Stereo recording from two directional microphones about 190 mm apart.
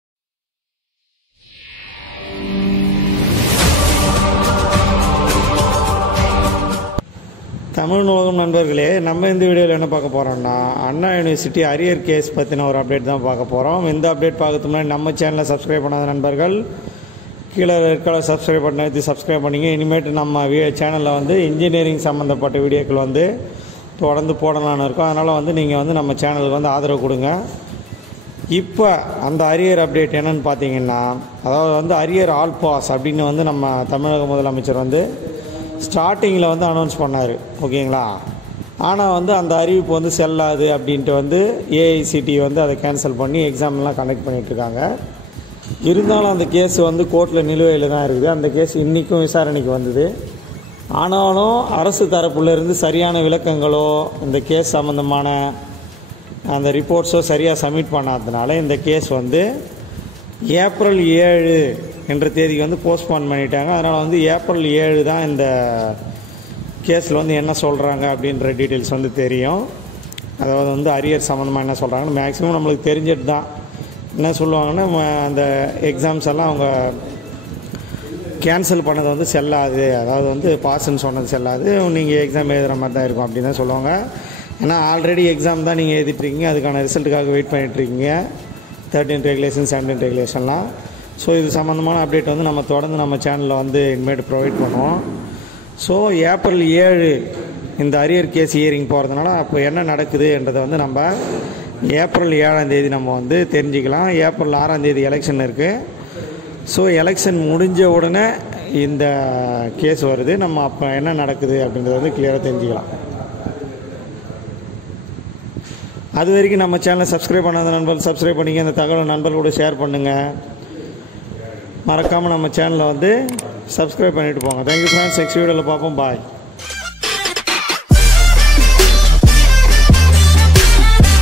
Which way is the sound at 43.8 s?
30° left (ahead or behind).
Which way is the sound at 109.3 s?
45° left (ahead or behind).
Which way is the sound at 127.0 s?
Centre (ahead or behind).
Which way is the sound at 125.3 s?
45° left (ahead or behind).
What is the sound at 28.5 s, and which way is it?
A man's voice, 35° left (ahead or behind).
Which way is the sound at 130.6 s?
Centre (ahead or behind).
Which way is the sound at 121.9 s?
45° left (ahead or behind).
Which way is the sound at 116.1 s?
45° left (ahead or behind).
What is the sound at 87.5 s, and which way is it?
A man's voice, 40° left (ahead or behind).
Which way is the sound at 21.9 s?
30° left (ahead or behind).